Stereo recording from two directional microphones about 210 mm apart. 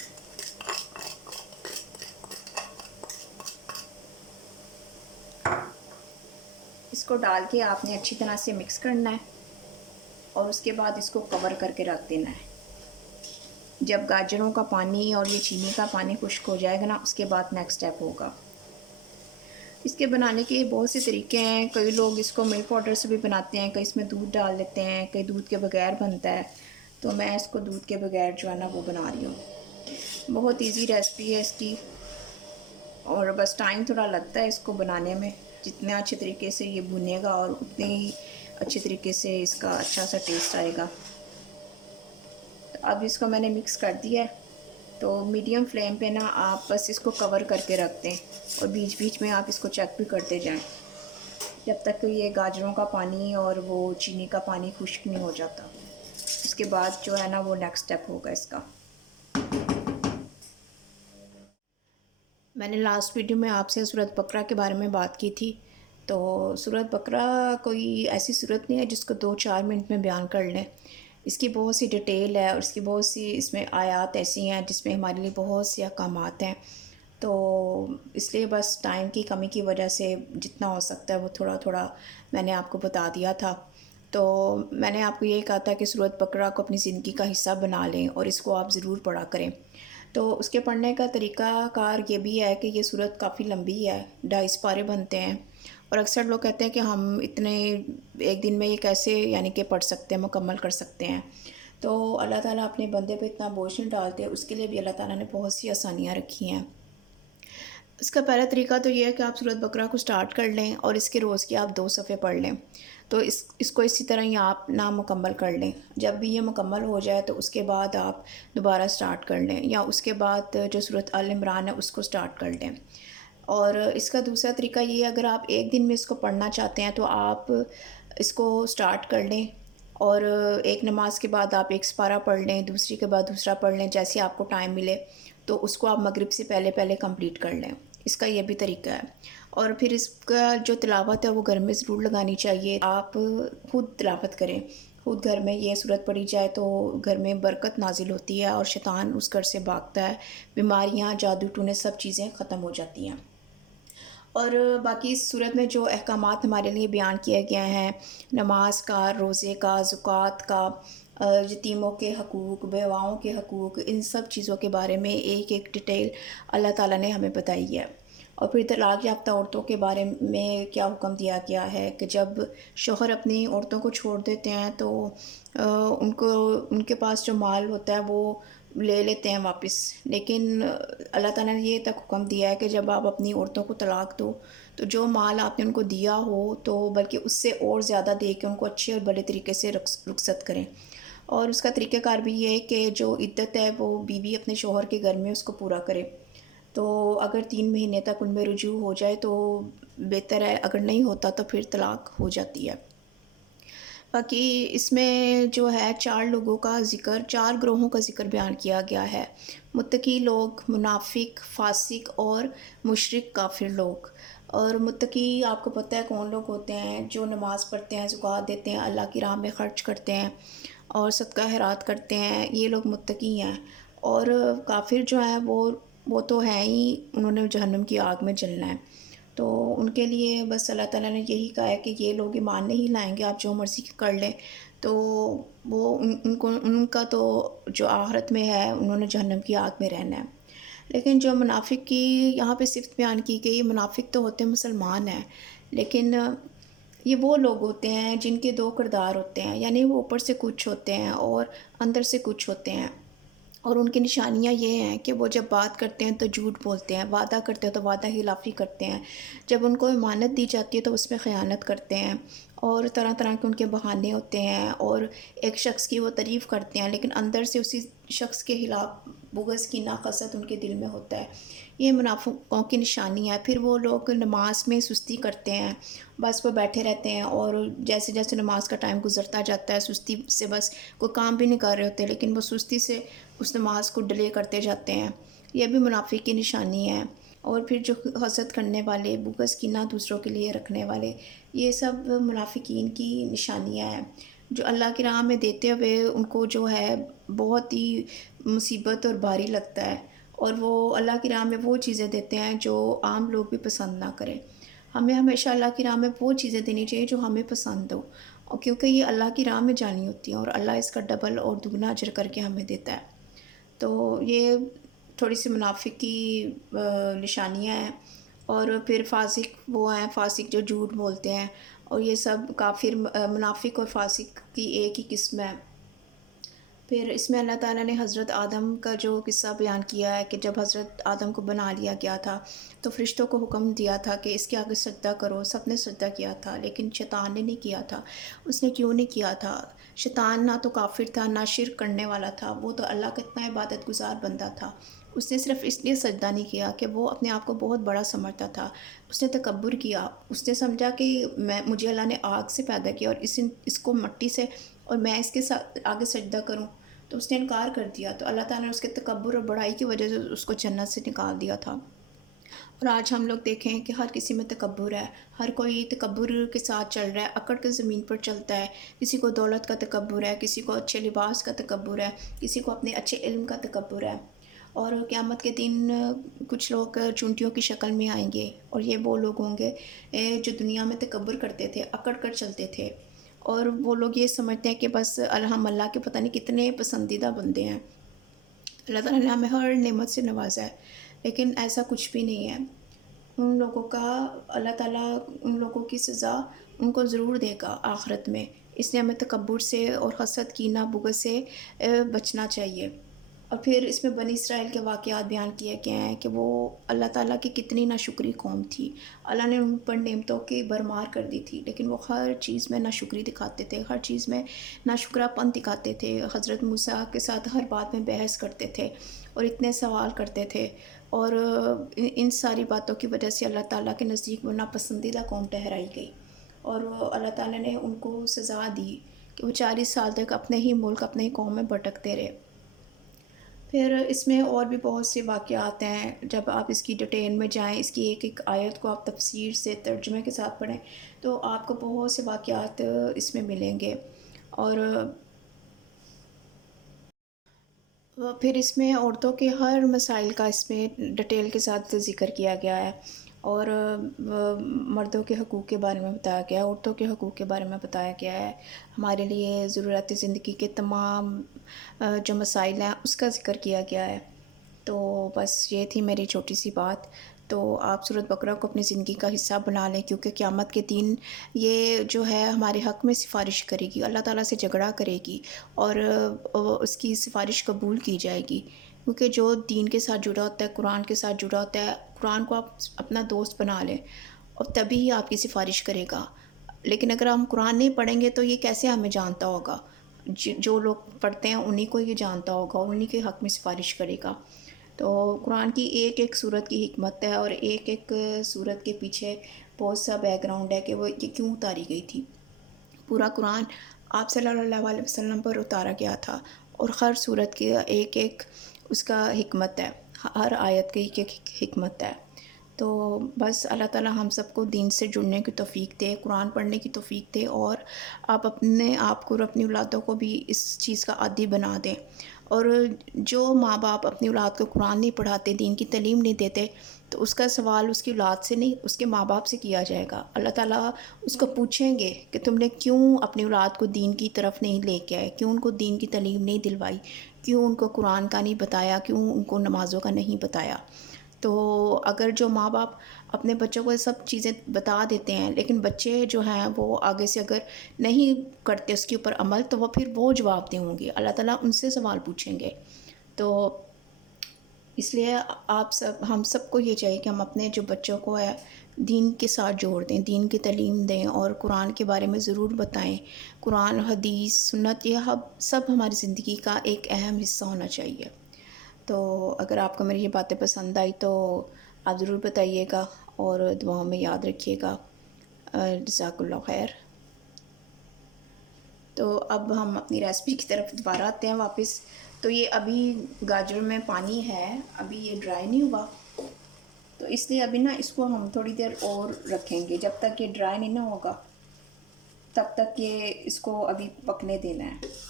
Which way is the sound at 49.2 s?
45° right (ahead or behind).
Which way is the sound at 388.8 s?
45° right (ahead or behind).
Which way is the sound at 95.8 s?
45° right (ahead or behind).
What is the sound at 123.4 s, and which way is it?
Speech, 35° right (ahead or behind).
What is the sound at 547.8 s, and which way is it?
Speech, 50° right (ahead or behind).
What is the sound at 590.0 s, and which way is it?
A woman's voice, 30° right (ahead or behind).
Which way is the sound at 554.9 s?
35° right (ahead or behind).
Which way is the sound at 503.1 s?
50° right (ahead or behind).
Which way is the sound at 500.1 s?
35° right (ahead or behind).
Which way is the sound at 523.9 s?
50° right (ahead or behind).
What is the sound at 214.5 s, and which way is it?
Speech, 40° right (ahead or behind).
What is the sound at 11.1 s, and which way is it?
Speech, 50° right (ahead or behind).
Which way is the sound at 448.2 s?
40° right (ahead or behind).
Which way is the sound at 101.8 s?
30° right (ahead or behind).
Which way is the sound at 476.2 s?
45° right (ahead or behind).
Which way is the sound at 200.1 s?
45° right (ahead or behind).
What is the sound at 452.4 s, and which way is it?
Speech, 40° right (ahead or behind).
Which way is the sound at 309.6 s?
45° right (ahead or behind).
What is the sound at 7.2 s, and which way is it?
Speech, 45° right (ahead or behind).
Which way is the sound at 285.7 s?
40° right (ahead or behind).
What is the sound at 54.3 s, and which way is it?
Speech, 45° right (ahead or behind).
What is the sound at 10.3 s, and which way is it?
Speech, 40° right (ahead or behind).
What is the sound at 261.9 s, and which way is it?
A woman's voice, 40° right (ahead or behind).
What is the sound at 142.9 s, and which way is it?
Speech, 40° right (ahead or behind).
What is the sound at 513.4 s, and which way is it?
Speech, 45° right (ahead or behind).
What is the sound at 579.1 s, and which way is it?
Speech, 50° right (ahead or behind).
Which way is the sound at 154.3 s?
25° right (ahead or behind).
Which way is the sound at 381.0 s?
35° right (ahead or behind).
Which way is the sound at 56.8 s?
45° right (ahead or behind).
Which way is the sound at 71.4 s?
40° right (ahead or behind).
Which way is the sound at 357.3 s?
35° right (ahead or behind).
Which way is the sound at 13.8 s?
45° right (ahead or behind).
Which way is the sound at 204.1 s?
45° right (ahead or behind).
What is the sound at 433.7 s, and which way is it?
Speech, 35° right (ahead or behind).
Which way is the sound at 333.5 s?
45° right (ahead or behind).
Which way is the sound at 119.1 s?
45° right (ahead or behind).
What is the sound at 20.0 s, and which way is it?
Speech, 45° right (ahead or behind).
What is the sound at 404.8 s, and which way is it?
Speech, 40° right (ahead or behind).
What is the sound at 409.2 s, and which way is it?
Speech, 40° right (ahead or behind).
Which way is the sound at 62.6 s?
45° right (ahead or behind).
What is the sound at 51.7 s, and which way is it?
Speech, 40° right (ahead or behind).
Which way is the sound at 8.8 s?
50° right (ahead or behind).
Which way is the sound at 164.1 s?
40° right (ahead or behind).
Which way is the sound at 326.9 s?
35° right (ahead or behind).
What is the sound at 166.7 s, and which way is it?
A woman's voice, 40° right (ahead or behind).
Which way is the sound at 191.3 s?
35° right (ahead or behind).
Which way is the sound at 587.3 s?
30° right (ahead or behind).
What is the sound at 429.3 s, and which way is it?
Speech, 45° right (ahead or behind).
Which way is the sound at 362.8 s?
45° right (ahead or behind).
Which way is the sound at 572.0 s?
40° right (ahead or behind).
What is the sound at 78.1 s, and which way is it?
Speech, 35° right (ahead or behind).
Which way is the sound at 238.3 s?
40° right (ahead or behind).